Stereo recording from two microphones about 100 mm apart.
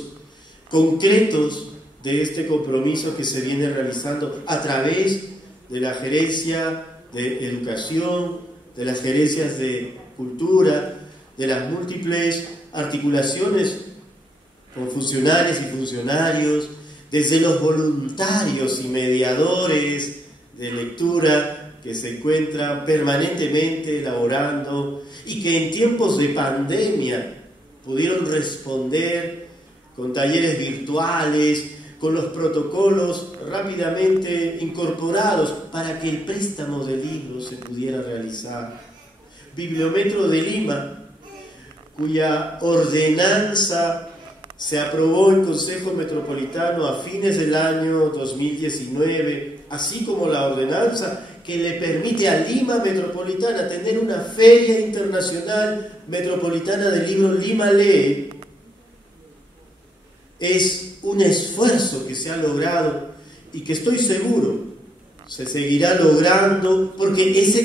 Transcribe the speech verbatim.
concretos de este compromiso que se viene realizando a través de la gerencia de educación, de las gerencias de cultura, de las múltiples articulaciones con funcionarios y funcionarios, desde los voluntarios y mediadores de lectura que se encuentran permanentemente elaborando y que en tiempos de pandemia pudieron responder con talleres virtuales, con los protocolos rápidamente incorporados para que el préstamo de libros se pudiera realizar. Bibliómetro de Lima, cuya ordenanza se aprobó en Consejo Metropolitano a fines del año dos mil diecinueve, así como la ordenanza que le permite a Lima Metropolitana tener una Feria Internacional Metropolitana del Libro Lima Lee, es un esfuerzo que se ha logrado y que estoy seguro se seguirá logrando, porque ese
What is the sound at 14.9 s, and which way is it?
A man's voice, 50° left (ahead or behind).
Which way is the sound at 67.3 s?
50° left (ahead or behind).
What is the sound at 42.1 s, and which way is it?
A man's voice, 50° left (ahead or behind).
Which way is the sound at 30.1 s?
50° left (ahead or behind).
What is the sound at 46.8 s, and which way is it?
A man's voice, 50° left (ahead or behind).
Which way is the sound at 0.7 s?
50° left (ahead or behind).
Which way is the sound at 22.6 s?
50° left (ahead or behind).